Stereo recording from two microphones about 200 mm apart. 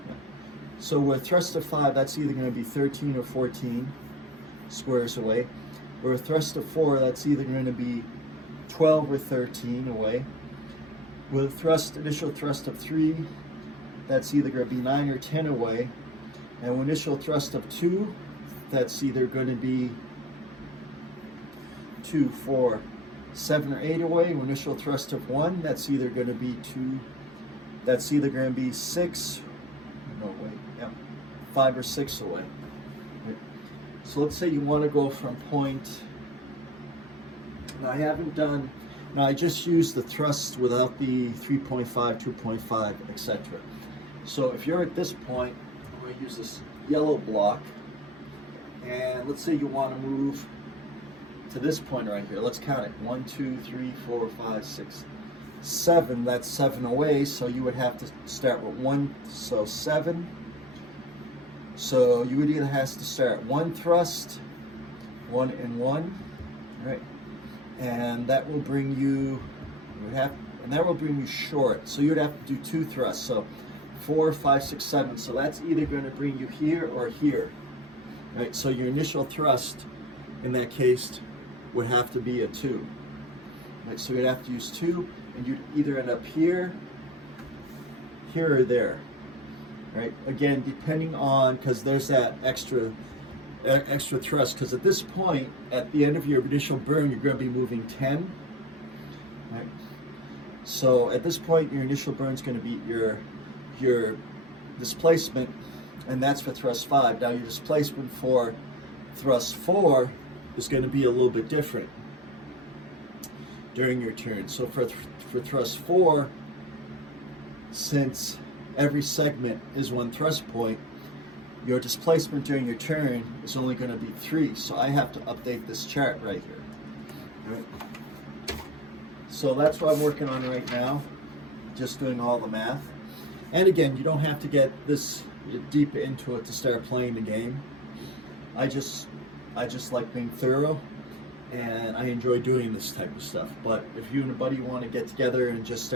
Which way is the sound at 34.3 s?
25° right (ahead or behind).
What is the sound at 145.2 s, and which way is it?
A man's voice, 25° right (ahead or behind).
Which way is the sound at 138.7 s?
25° right (ahead or behind).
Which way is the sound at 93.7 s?
25° right (ahead or behind).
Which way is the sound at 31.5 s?
15° right (ahead or behind).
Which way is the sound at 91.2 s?
25° right (ahead or behind).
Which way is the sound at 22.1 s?
10° right (ahead or behind).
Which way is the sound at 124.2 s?
25° right (ahead or behind).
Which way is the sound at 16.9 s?
20° right (ahead or behind).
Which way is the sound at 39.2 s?
25° right (ahead or behind).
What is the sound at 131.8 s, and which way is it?
A man's voice, 20° right (ahead or behind).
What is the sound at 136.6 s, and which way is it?
A man's voice, 25° right (ahead or behind).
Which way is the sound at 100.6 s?
25° right (ahead or behind).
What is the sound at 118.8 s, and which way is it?
Speech, 20° right (ahead or behind).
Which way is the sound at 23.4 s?
20° right (ahead or behind).